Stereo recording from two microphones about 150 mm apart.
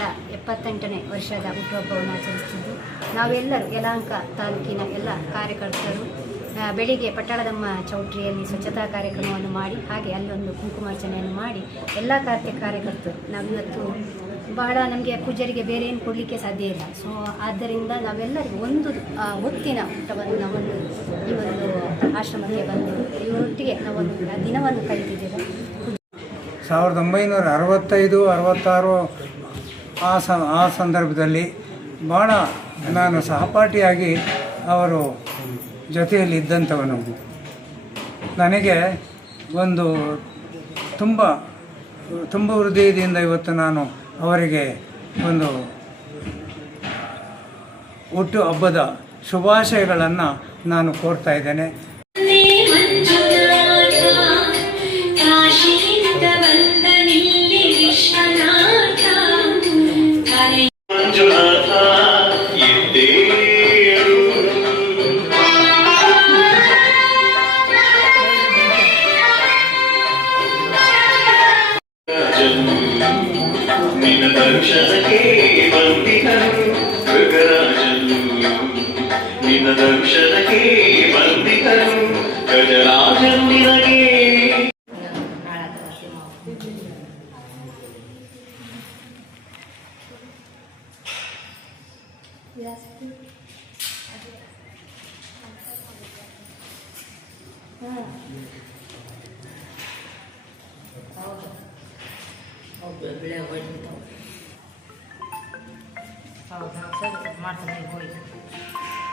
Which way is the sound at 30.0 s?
Centre (ahead or behind).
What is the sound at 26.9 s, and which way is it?
A man's voice, centre (ahead or behind).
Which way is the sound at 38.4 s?
Centre (ahead or behind).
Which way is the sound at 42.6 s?
Centre (ahead or behind).